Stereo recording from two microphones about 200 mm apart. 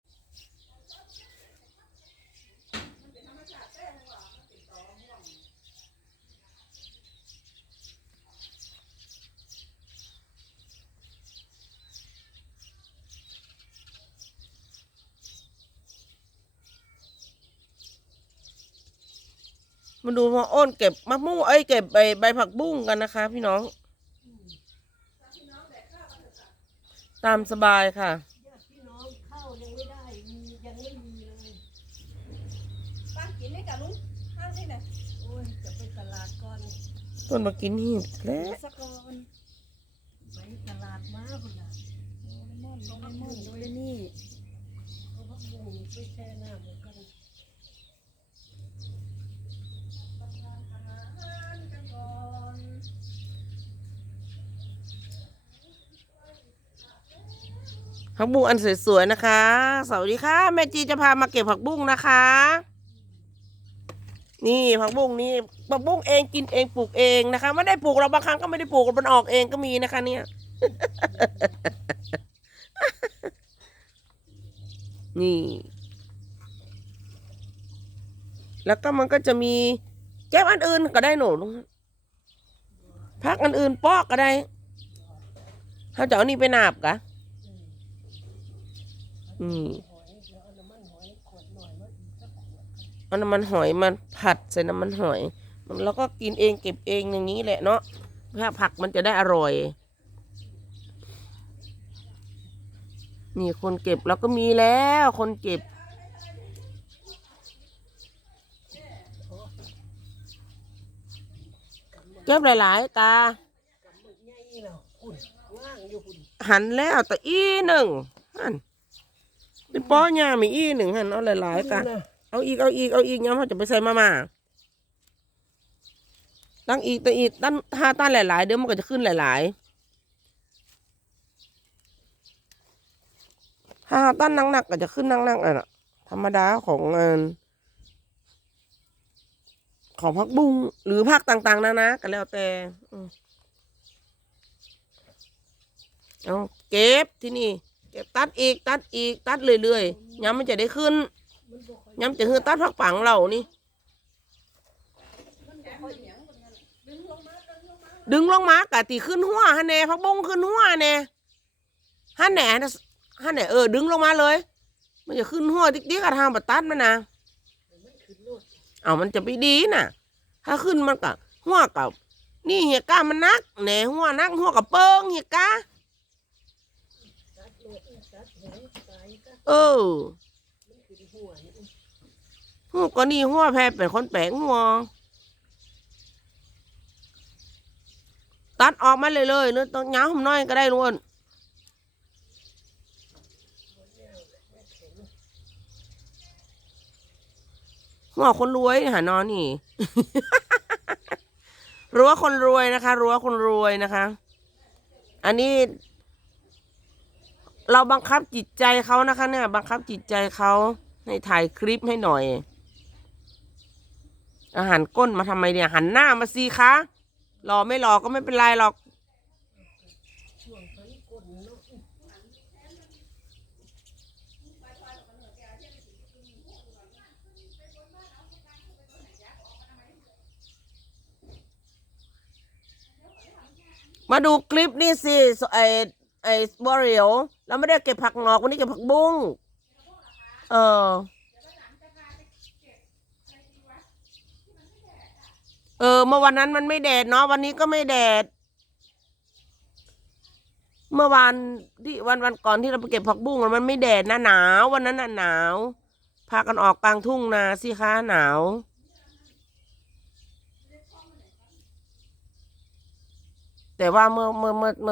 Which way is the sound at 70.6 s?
5° right (ahead or behind).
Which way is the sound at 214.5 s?
5° left (ahead or behind).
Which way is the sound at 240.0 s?
50° left (ahead or behind).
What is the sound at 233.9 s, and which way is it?
Speech, centre (ahead or behind).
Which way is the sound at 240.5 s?
15° left (ahead or behind).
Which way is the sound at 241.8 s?
55° left (ahead or behind).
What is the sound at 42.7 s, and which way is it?
Bird, 40° left (ahead or behind).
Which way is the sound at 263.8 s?
5° left (ahead or behind).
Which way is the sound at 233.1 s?
40° left (ahead or behind).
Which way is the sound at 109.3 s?
5° left (ahead or behind).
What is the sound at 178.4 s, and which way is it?
Speech, 5° right (ahead or behind).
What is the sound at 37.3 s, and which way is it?
Speech, 10° right (ahead or behind).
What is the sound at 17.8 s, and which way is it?
Bird, 5° right (ahead or behind).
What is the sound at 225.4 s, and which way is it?
Bird, 45° left (ahead or behind).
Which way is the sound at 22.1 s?
Centre (ahead or behind).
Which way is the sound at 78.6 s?
5° right (ahead or behind).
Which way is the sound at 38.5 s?
35° left (ahead or behind).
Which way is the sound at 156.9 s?
45° left (ahead or behind).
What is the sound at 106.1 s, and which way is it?
Music, 40° left (ahead or behind).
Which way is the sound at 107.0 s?
40° left (ahead or behind).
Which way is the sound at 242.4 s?
35° left (ahead or behind).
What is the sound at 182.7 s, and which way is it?
A man's voice, centre (ahead or behind).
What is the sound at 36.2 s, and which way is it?
Cricket, 40° left (ahead or behind).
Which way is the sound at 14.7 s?
40° left (ahead or behind).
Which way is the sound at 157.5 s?
55° left (ahead or behind).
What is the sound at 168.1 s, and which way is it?
Bird, 20° left (ahead or behind).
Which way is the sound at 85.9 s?
Centre (ahead or behind).